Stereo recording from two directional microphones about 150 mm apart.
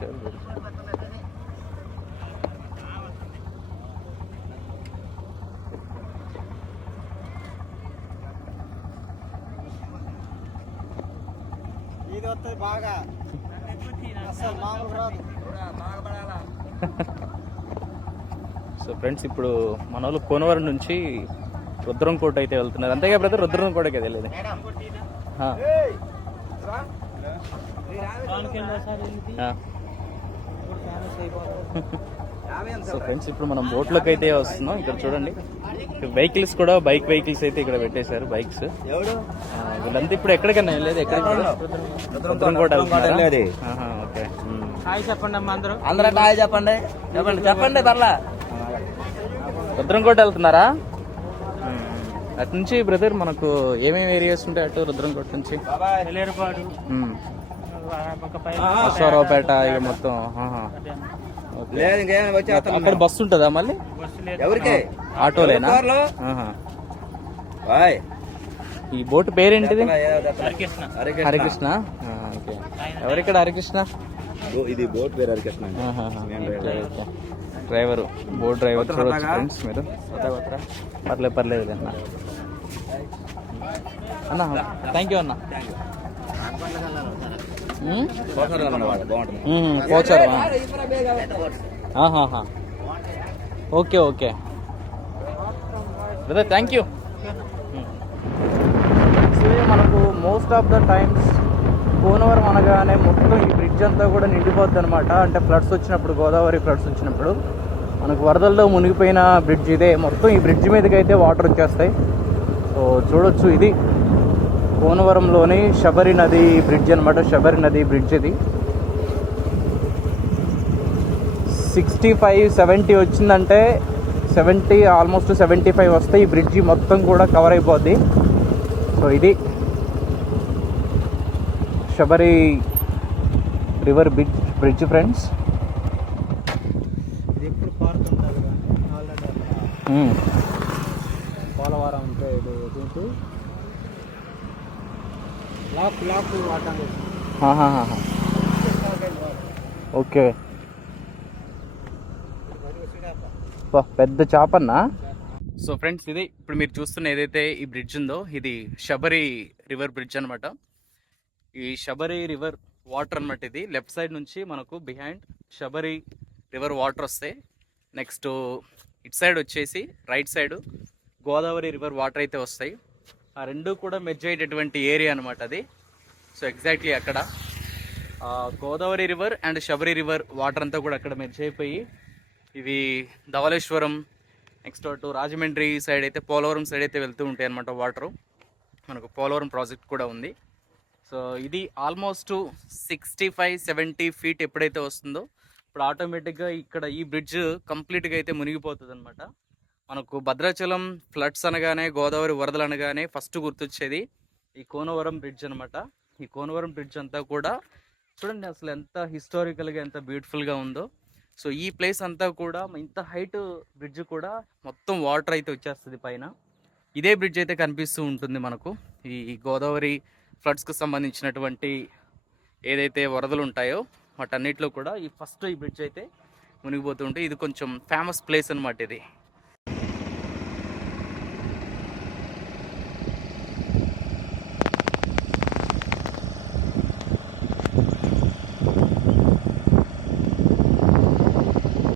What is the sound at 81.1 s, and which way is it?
Speech, 15° right (ahead or behind).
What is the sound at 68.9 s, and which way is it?
Speech, 30° right (ahead or behind).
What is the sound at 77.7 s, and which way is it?
Speech, 10° right (ahead or behind).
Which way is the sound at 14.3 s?
45° right (ahead or behind).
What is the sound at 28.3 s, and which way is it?
Speech, 35° left (ahead or behind).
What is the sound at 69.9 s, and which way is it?
Speech, 90° right.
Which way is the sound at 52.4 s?
5° right (ahead or behind).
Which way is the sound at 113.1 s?
10° right (ahead or behind).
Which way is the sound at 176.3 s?
5° left (ahead or behind).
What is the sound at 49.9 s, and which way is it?
Speech, 15° right (ahead or behind).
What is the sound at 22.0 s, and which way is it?
Speech, 15° right (ahead or behind).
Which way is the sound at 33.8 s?
15° right (ahead or behind).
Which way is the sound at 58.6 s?
35° right (ahead or behind).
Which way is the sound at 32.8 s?
25° right (ahead or behind).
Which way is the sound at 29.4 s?
10° right (ahead or behind).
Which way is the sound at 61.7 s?
90° right.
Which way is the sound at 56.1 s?
10° right (ahead or behind).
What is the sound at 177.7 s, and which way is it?
Vehicle, 90° right.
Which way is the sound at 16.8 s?
15° right (ahead or behind).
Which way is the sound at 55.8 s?
5° left (ahead or behind).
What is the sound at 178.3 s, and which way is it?
Speech, centre (ahead or behind).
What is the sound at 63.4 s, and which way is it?
Speech, 25° right (ahead or behind).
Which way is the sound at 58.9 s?
20° right (ahead or behind).